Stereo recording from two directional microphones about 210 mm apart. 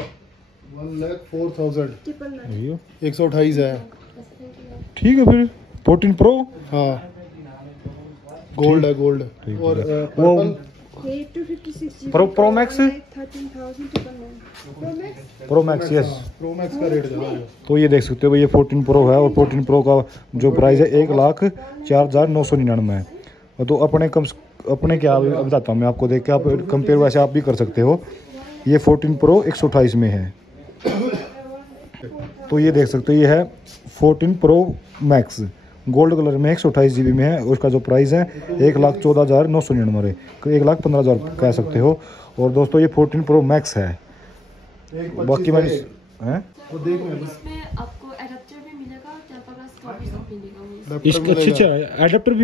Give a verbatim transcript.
One lakh four thousand एक सौ अट्ठाईस है। ठीक है फिर फोर्टीन प्रो। हाँ गोल्ड है गोल्ड। और वो pro pro max pro max yes pro max का रेट है। तो ये देख सकते हो ये फोर्टीन प्रो है और फोर्टीन प्रो का जो प्राइस है एक लाख चार हजार नौ सौ निन्यानवे है। तो अपने कम अपने क्या बताता हूँ मैं आपको, देख के आप कंपेयर वैसे आप भी कर सकते हो। ये फोर्टीन प्रो एक सौ अट्ठाईस में है। तो ये देख सकते हो ये है fourteen pro max gold colour में एक सौ अट्ठाईस जी बी में है। उसका जो प्राइस है एक लाख चौदह हज़ार नौ सौ निन्यानवे है, एक लाख पंद्रह हज़ार कह सकते हो। और दोस्तों ये फोर्टीन प्रो मैक्स है। बाकी मैं हैं इसमें आपको एडाप्टर भी मिलेगा, इसका अच्छा एडाप्टर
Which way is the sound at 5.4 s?
25° left (ahead or behind).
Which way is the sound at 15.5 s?
15° left (ahead or behind).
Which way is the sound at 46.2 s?
5° right (ahead or behind).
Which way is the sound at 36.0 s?
15° left (ahead or behind).